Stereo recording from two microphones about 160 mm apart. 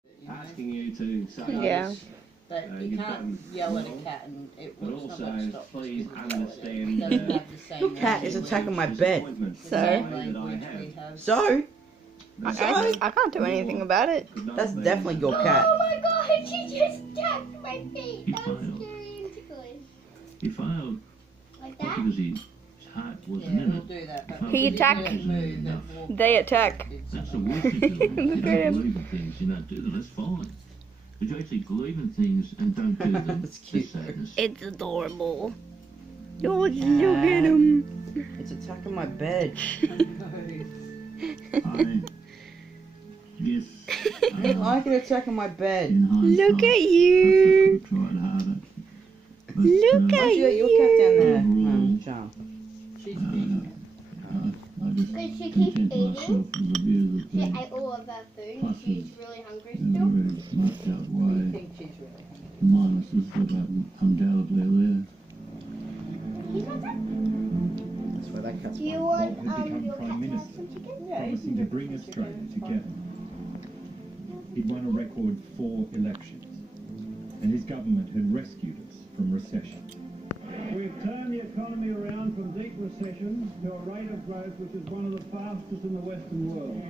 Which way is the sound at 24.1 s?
15° left (ahead or behind).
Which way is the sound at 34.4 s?
5° left (ahead or behind).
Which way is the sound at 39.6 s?
10° left (ahead or behind).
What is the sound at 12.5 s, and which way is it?
Speech, centre (ahead or behind).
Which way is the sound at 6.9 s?
5° left (ahead or behind).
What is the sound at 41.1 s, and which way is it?
Music, 5° right (ahead or behind).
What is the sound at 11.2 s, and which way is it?
Speech, 5° left (ahead or behind).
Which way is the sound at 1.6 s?
10° left (ahead or behind).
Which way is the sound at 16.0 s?
35° left (ahead or behind).